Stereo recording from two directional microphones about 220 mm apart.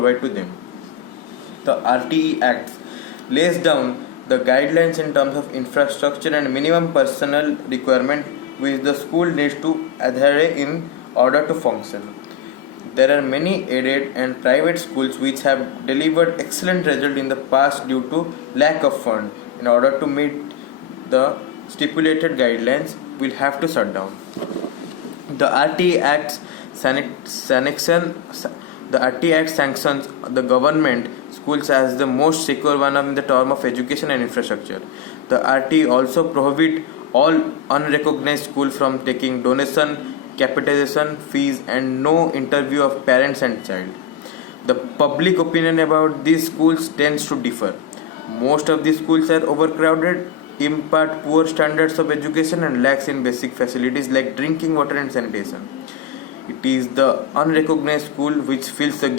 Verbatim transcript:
provide to them. The R T E Act lays down the guidelines in terms of infrastructure and minimum personnel requirement which the school needs to adhere in order to function. There are many aided and private schools which have delivered excellent results in the past due to lack of funds. In order to meet the stipulated guidelines, we'll have to shut down. The R T E Act sanction, the R T E Act sanctions the government schools as the most secure one in the term of education and infrastructure. The R T E also prohibits all unrecognized schools from taking donation, capitalization fees, and no interview of parents and child. The public opinion about these schools tends to differ. Most of these schools are overcrowded, impart poor standards of education, and lacks in basic facilities like drinking water and sanitation. It is the unrecognized school which fills the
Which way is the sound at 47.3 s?
65° left (ahead or behind).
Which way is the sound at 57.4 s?
60° left (ahead or behind).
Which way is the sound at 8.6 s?
90° left.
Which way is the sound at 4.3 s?
80° left.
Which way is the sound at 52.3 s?
60° left (ahead or behind).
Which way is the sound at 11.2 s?
75° left (ahead or behind).